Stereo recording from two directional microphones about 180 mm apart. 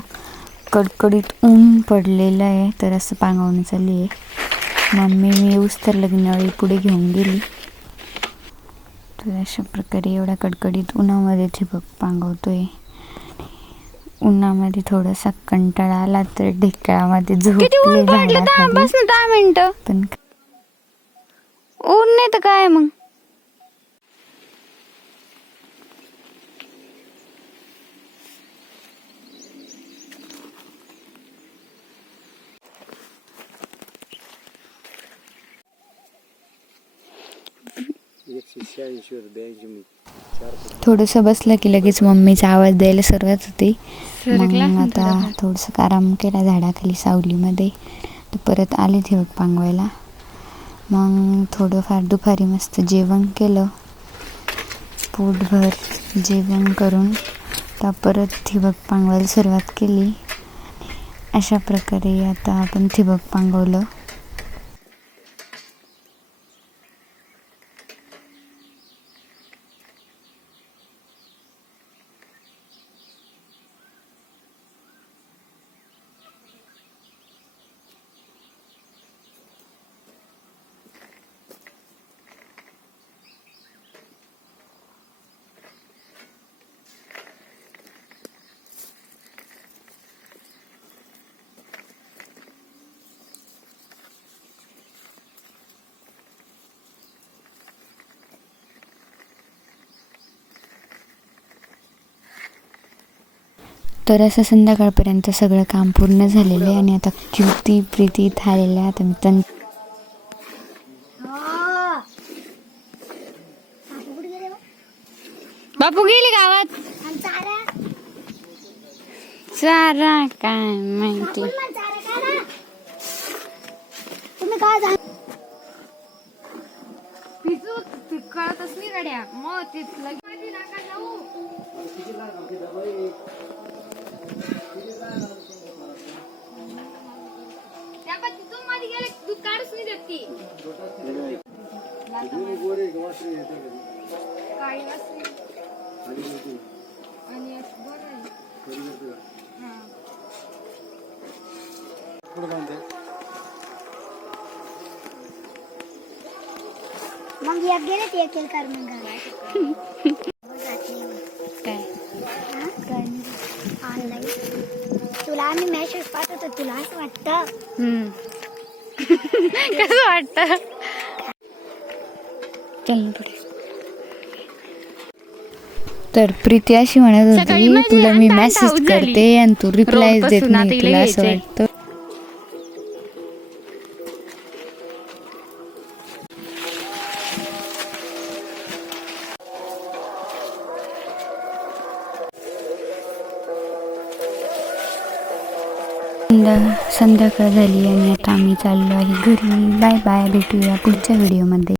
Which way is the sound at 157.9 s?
50° right (ahead or behind).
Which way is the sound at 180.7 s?
15° right (ahead or behind).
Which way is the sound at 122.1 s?
25° right (ahead or behind).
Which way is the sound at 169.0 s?
Centre (ahead or behind).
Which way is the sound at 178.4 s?
Centre (ahead or behind).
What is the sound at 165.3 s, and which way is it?
A woman's voice, 20° right (ahead or behind).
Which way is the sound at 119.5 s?
5° right (ahead or behind).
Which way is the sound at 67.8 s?
5° left (ahead or behind).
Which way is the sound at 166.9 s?
40° right (ahead or behind).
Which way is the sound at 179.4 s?
Centre (ahead or behind).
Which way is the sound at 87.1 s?
5° left (ahead or behind).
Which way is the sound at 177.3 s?
20° right (ahead or behind).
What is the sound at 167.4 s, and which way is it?
Speech, 5° right (ahead or behind).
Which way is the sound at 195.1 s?
50° right (ahead or behind).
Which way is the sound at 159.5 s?
5° right (ahead or behind).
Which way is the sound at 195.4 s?
35° right (ahead or behind).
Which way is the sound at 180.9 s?
Centre (ahead or behind).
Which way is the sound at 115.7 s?
30° right (ahead or behind).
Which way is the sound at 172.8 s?
35° right (ahead or behind).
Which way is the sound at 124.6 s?
35° right (ahead or behind).